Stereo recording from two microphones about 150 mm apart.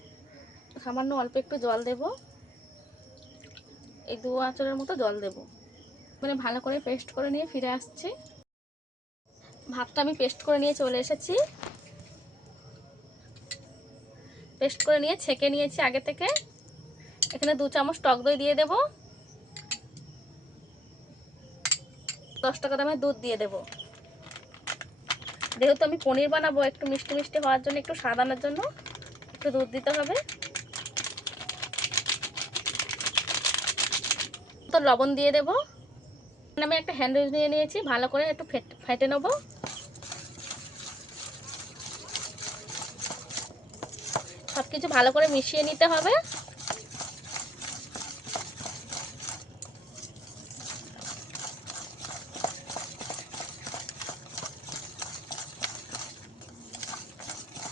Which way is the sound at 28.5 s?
20° left (ahead or behind).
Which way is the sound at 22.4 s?
5° left (ahead or behind).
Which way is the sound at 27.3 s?
Centre (ahead or behind).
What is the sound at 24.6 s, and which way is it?
Typing, 25° left (ahead or behind).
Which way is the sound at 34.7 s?
Centre (ahead or behind).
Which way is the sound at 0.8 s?
25° left (ahead or behind).